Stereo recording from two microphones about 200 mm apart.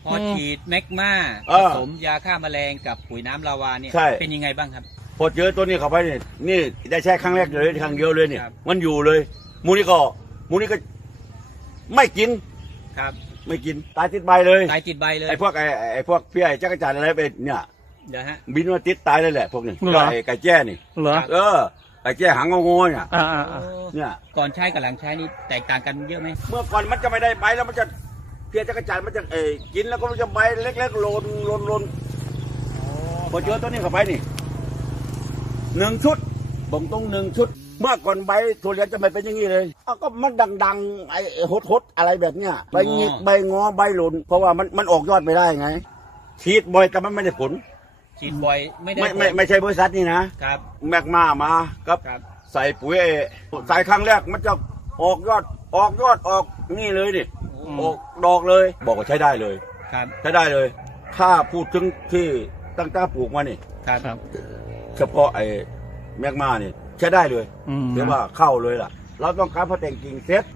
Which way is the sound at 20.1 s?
Centre (ahead or behind).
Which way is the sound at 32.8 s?
15° left (ahead or behind).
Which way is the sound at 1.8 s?
55° right (ahead or behind).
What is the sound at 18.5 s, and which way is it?
A man's voice, centre (ahead or behind).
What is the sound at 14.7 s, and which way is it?
Speech, 55° right (ahead or behind).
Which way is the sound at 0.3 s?
55° right (ahead or behind).